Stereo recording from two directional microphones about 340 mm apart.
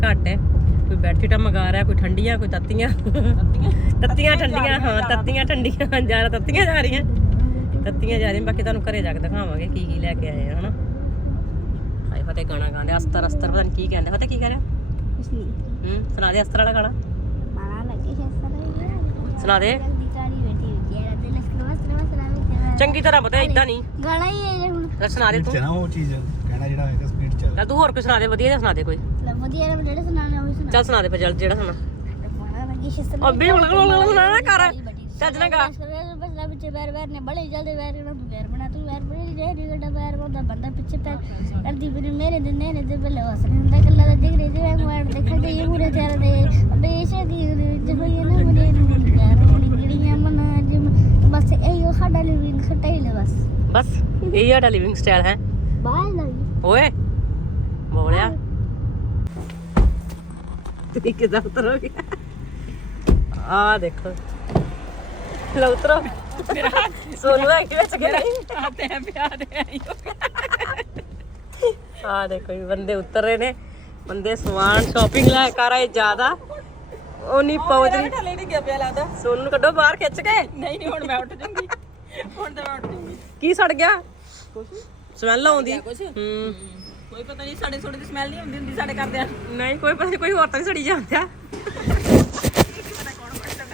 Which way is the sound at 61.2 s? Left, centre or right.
Centre.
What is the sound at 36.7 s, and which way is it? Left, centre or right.
Speech, centre.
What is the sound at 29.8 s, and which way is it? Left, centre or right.
Speech, centre.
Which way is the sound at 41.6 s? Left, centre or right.
Centre.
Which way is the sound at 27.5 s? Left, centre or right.
Right.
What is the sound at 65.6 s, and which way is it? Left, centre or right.
Speech, centre.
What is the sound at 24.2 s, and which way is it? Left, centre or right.
Speech, centre.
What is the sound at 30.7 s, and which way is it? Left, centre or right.
Speech, right.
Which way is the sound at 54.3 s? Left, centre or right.
Right.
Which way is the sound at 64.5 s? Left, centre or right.
Centre.